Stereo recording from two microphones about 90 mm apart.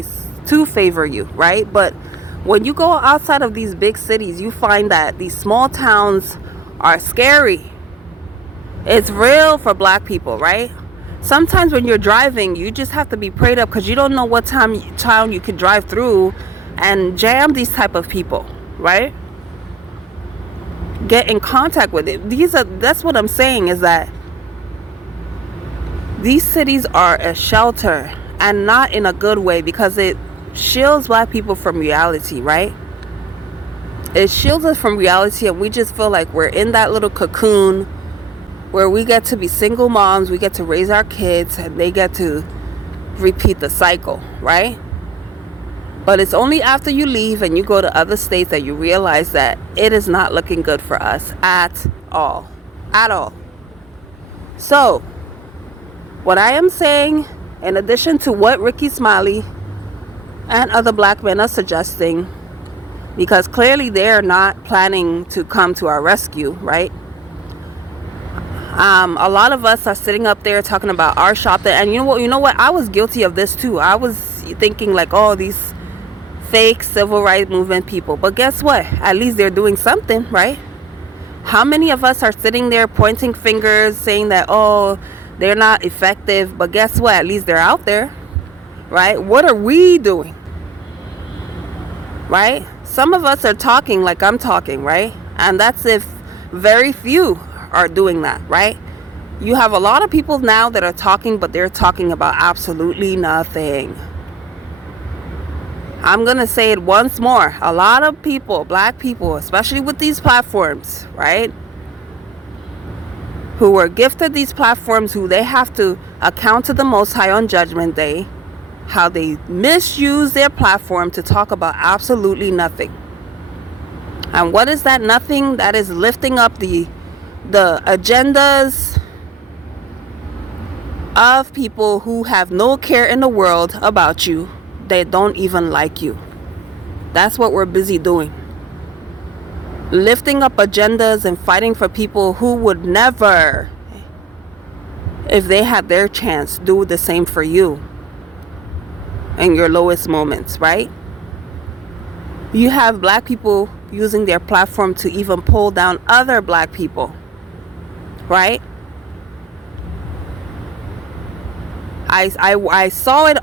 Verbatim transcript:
to favor you, right? But when you go outside of these big cities, you find that these small towns are scary. It's real for black people, right? Sometimes when you're driving, you just have to be prayed up because you don't know what time town you could drive through and jam these type of people, right? Get in contact with it. These are that's what I'm saying, is that these cities are a shelter, and not in a good way, because it shields black people from reality, right? It shields us from reality, and we just feel like we're in that little cocoon where we get to be single moms, we get to raise our kids, and they get to repeat the cycle, right? But it's only after you leave and you go to other states that you realize that it is not looking good for us at all. At all. So, what I am saying, in addition to what Rickey Smiley and other black men are suggesting, because clearly they're not planning to come to our rescue, right? Um, a lot of us are sitting up there talking about our shopping, and you know what? You know what? I was guilty of this too. I was thinking like, oh, these fake civil rights movement people. But guess what? At least they're doing something, right? How many of us are sitting there pointing fingers, saying that, oh, they're not effective? But guess what? At least they're out there, right? What are we doing, right? Some of us are talking like I'm talking, right? And that's if very few are doing that, right? You have a lot of people now that are talking, but they're talking about absolutely nothing. I'm gonna say it once more. A lot of people, black people, especially with these platforms, right, who were gifted these platforms, who they have to account to the Most High on Judgment Day, how they misuse their platform to talk about absolutely nothing. And what is that nothing? That is lifting up the the agendas of people who have no care in the world about you. They don't even like you. That's what we're busy doing. Lifting up agendas and fighting for people who would never, if they had their chance, do the same for you in your lowest moments, right? You have black people using their platform to even pull down other black people, right? I, I, I saw it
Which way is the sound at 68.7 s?
40° right (ahead or behind).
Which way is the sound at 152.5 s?
40° right (ahead or behind).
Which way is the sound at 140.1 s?
45° right (ahead or behind).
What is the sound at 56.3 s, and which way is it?
Speech, 40° right (ahead or behind).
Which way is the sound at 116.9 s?
35° right (ahead or behind).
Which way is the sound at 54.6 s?
35° right (ahead or behind).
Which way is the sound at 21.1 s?
30° right (ahead or behind).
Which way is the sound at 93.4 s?
30° right (ahead or behind).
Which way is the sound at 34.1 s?
30° right (ahead or behind).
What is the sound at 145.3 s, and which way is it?
Speech, 45° right (ahead or behind).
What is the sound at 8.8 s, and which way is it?
A man's voice, 25° right (ahead or behind).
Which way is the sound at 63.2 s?
30° right (ahead or behind).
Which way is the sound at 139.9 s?
45° right (ahead or behind).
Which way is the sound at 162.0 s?
45° right (ahead or behind).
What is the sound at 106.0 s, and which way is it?
Speech, 40° right (ahead or behind).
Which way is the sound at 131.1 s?
45° right (ahead or behind).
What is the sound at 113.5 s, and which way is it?
Speech, 30° right (ahead or behind).